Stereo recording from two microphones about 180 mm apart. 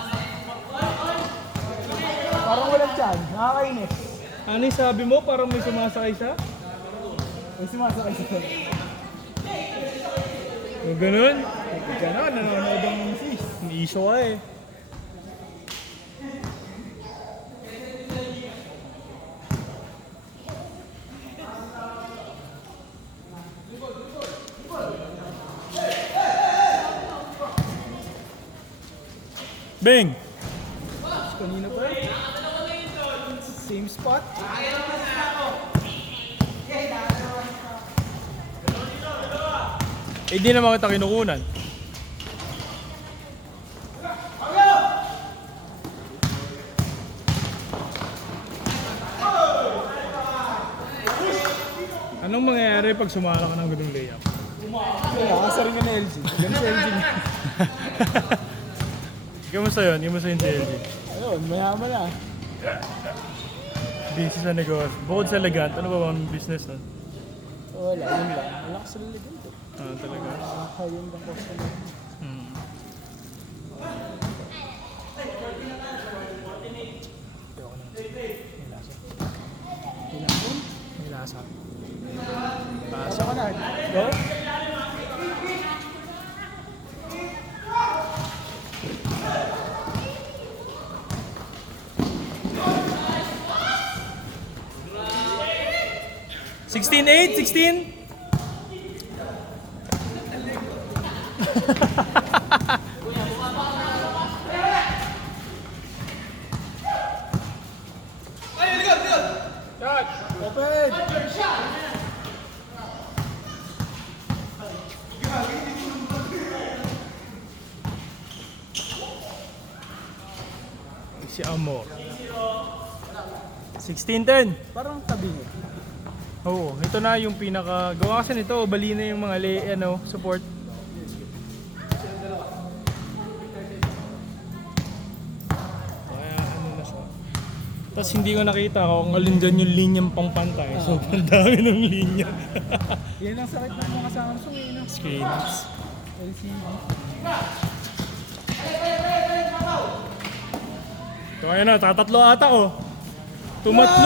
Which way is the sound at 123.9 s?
15° right (ahead or behind).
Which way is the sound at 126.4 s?
15° right (ahead or behind).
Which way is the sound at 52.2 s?
70° left (ahead or behind).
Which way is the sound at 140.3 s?
50° left (ahead or behind).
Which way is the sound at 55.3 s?
35° left (ahead or behind).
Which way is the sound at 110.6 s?
30° left (ahead or behind).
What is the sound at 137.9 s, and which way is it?
A man's voice, 40° left (ahead or behind).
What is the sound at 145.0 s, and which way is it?
A man's voice, 40° left (ahead or behind).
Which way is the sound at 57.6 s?
Centre (ahead or behind).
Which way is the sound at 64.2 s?
10° right (ahead or behind).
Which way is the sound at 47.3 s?
10° right (ahead or behind).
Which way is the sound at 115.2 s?
15° left (ahead or behind).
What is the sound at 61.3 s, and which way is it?
Speech, 30° right (ahead or behind).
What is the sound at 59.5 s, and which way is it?
Speech, 10° right (ahead or behind).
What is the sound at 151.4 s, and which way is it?
Speech, 55° left (ahead or behind).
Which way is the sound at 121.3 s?
5° left (ahead or behind).